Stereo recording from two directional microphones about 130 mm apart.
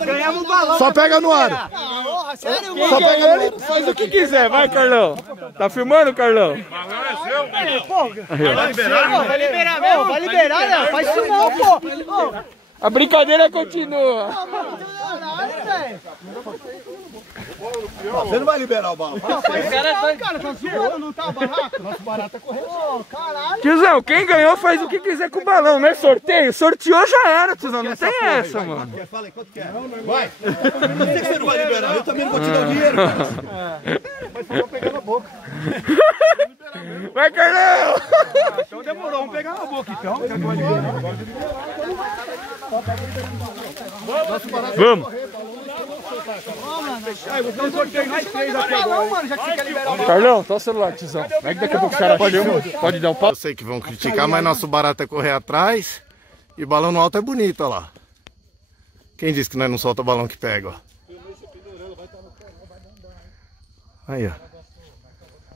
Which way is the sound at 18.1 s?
15° right (ahead or behind).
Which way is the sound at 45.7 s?
50° left (ahead or behind).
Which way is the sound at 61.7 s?
75° right (ahead or behind).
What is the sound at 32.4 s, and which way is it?
Speech, 5° left (ahead or behind).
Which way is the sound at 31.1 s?
85° left.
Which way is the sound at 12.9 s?
45° right (ahead or behind).